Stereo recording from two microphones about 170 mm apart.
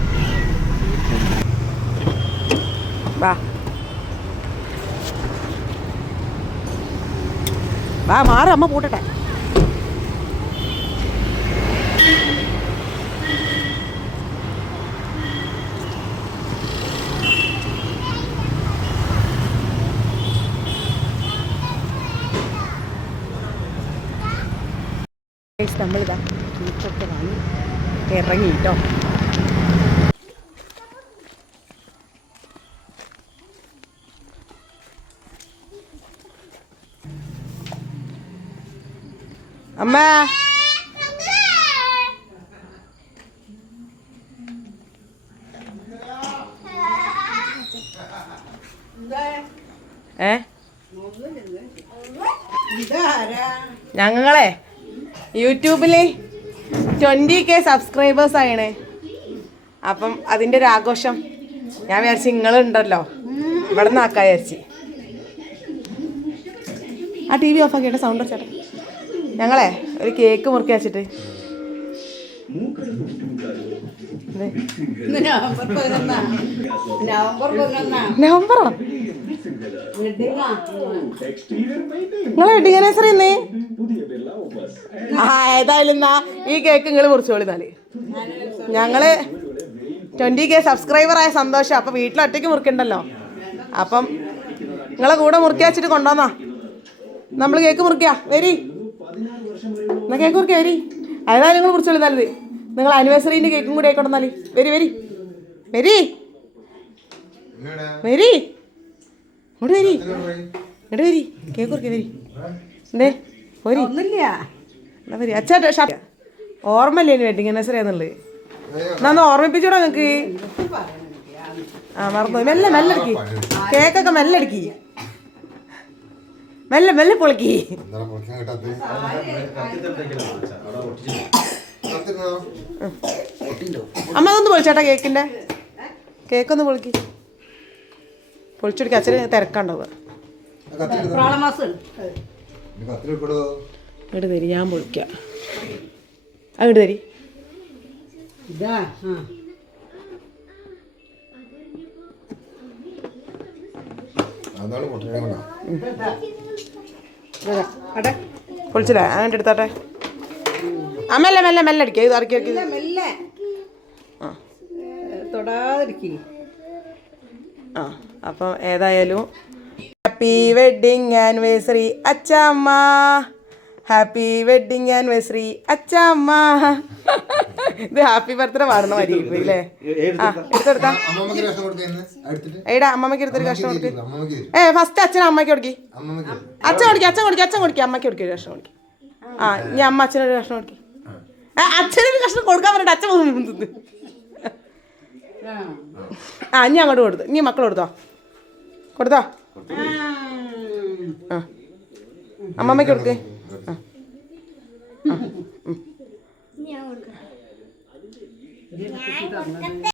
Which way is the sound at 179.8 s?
10° right (ahead or behind).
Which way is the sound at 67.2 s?
40° right (ahead or behind).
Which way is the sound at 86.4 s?
5° right (ahead or behind).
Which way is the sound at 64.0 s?
Centre (ahead or behind).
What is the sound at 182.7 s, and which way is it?
Speech, centre (ahead or behind).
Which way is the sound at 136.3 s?
20° right (ahead or behind).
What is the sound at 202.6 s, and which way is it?
A woman's voice, centre (ahead or behind).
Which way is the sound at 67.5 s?
20° right (ahead or behind).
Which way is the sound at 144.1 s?
45° right (ahead or behind).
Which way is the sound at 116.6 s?
10° left (ahead or behind).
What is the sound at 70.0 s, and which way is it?
A woman's voice, 5° right (ahead or behind).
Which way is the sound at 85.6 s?
35° right (ahead or behind).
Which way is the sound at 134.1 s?
10° right (ahead or behind).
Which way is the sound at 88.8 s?
30° right (ahead or behind).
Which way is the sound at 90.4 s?
20° right (ahead or behind).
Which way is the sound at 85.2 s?
15° right (ahead or behind).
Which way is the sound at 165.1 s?
15° right (ahead or behind).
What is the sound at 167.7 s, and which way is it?
Speech, 15° left (ahead or behind).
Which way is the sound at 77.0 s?
15° right (ahead or behind).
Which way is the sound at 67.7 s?
40° right (ahead or behind).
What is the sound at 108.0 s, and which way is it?
A woman's voice, 5° right (ahead or behind).